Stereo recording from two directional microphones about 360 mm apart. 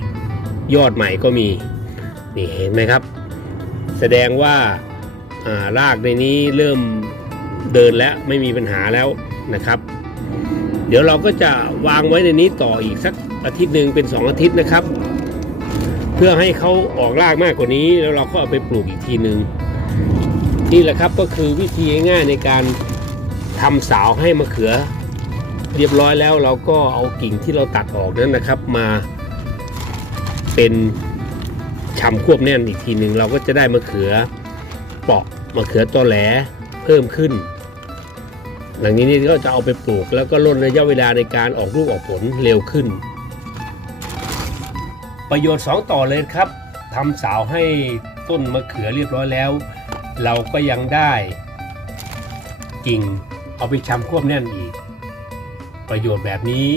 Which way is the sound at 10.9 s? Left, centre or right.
Left.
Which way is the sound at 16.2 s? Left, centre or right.
Left.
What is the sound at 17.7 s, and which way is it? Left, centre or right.
Speech, centre.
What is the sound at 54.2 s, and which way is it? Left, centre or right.
Speech, centre.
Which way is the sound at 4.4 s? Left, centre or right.
Left.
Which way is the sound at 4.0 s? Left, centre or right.
Centre.